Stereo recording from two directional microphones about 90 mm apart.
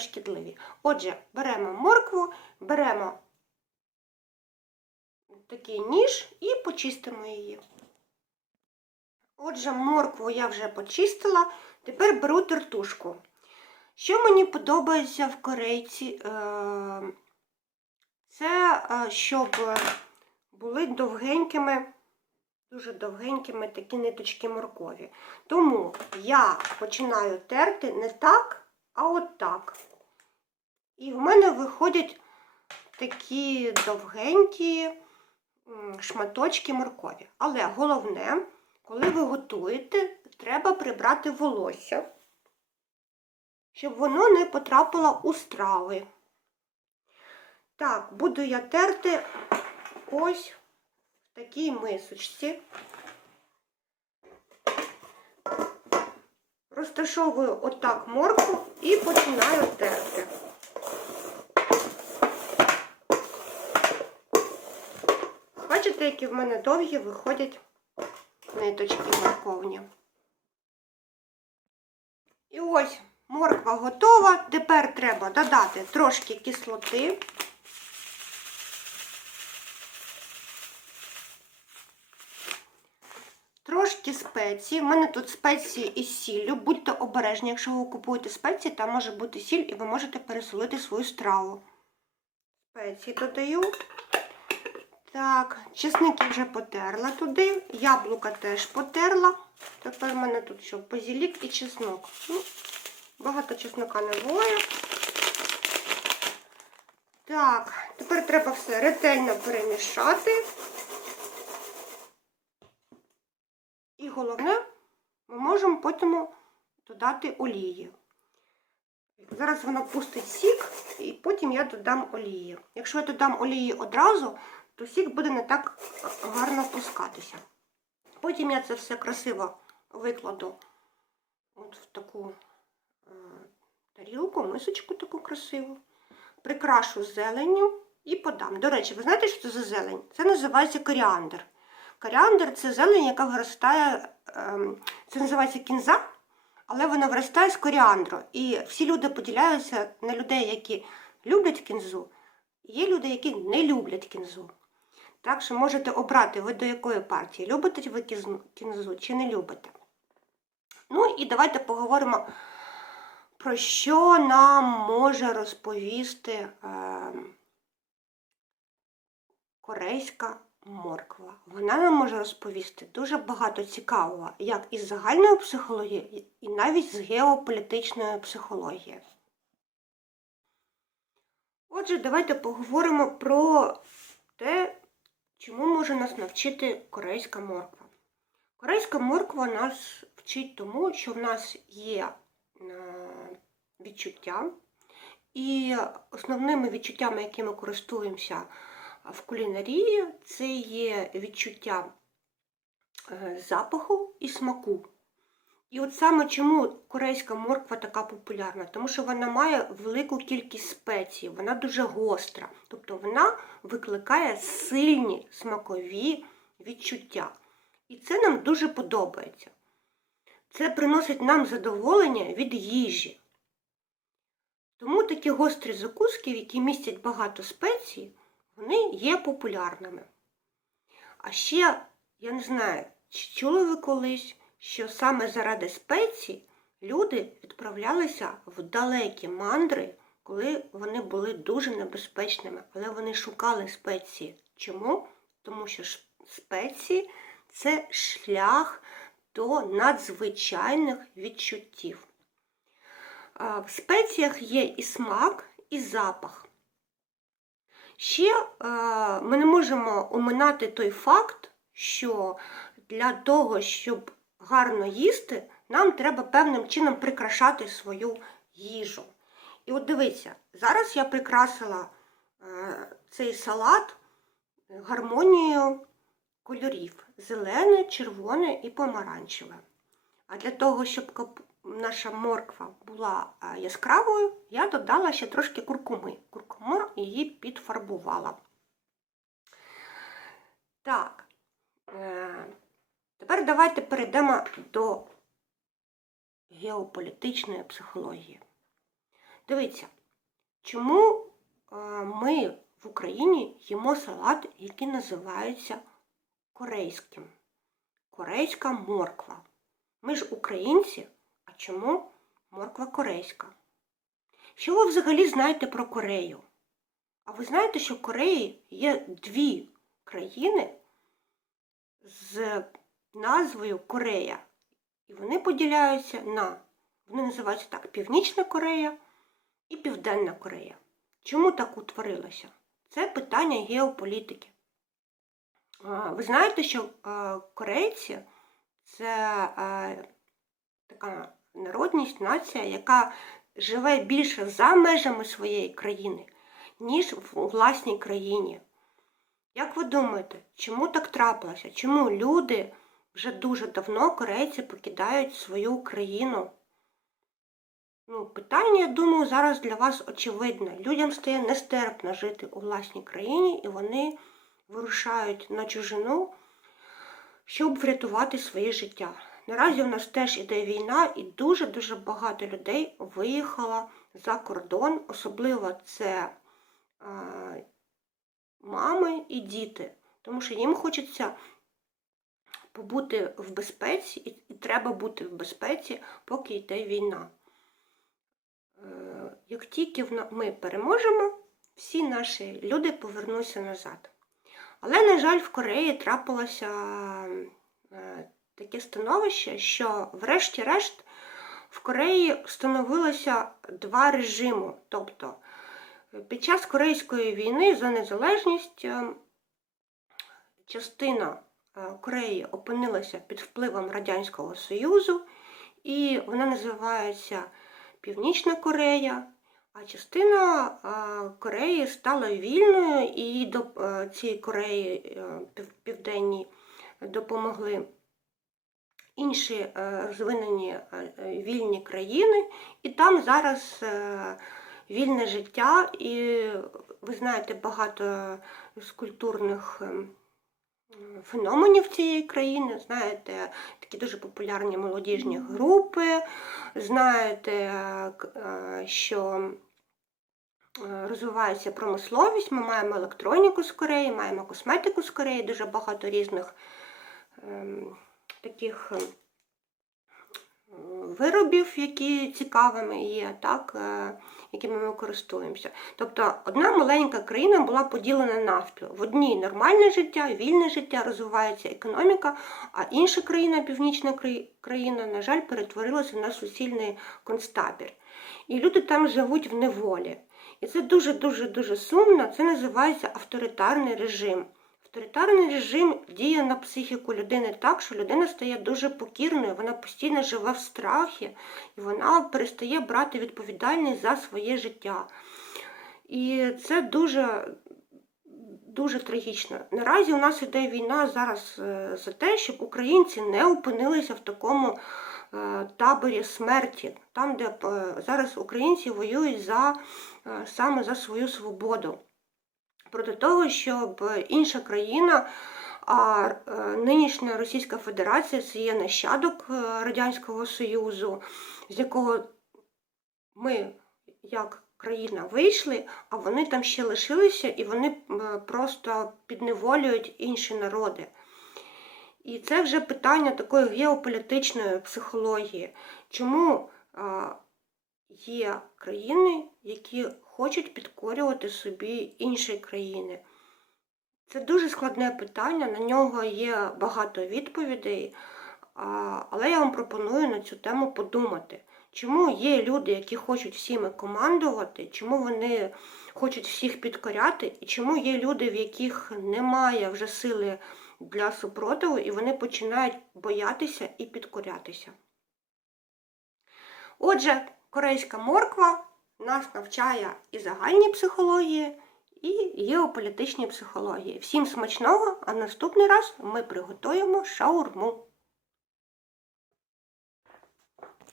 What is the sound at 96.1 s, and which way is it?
Speech, 30° left (ahead or behind).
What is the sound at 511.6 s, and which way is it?
Speech, 25° left (ahead or behind).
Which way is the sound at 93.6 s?
15° left (ahead or behind).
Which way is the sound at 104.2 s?
5° left (ahead or behind).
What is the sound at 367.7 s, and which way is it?
Speech, 25° left (ahead or behind).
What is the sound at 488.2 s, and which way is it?
Speech, 25° left (ahead or behind).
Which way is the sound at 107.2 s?
40° left (ahead or behind).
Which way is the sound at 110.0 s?
25° left (ahead or behind).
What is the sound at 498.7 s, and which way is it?
Speech, 25° left (ahead or behind).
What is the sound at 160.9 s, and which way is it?
Speech, 40° left (ahead or behind).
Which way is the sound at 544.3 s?
30° left (ahead or behind).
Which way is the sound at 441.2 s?
30° left (ahead or behind).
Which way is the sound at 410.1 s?
25° left (ahead or behind).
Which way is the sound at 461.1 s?
25° left (ahead or behind).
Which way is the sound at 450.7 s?
20° left (ahead or behind).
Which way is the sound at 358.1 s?
25° left (ahead or behind).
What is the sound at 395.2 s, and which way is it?
Speech, 25° left (ahead or behind).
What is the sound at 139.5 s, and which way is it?
Speech, 40° left (ahead or behind).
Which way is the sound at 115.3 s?
40° left (ahead or behind).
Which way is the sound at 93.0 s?
30° left (ahead or behind).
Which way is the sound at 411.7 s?
30° left (ahead or behind).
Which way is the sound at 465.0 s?
25° left (ahead or behind).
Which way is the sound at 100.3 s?
40° left (ahead or behind).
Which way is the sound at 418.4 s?
25° left (ahead or behind).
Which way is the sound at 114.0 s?
40° left (ahead or behind).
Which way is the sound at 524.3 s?
25° left (ahead or behind).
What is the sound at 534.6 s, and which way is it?
A child's voice, 25° left (ahead or behind).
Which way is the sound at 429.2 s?
25° left (ahead or behind).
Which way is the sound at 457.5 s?
15° left (ahead or behind).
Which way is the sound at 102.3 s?
5° left (ahead or behind).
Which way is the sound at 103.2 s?
25° left (ahead or behind).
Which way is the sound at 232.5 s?
25° left (ahead or behind).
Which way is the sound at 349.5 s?
25° left (ahead or behind).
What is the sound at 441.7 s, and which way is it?
Speech, 25° left (ahead or behind).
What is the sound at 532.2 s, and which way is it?
Speech, 30° left (ahead or behind).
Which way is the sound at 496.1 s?
30° left (ahead or behind).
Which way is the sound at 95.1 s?
45° left (ahead or behind).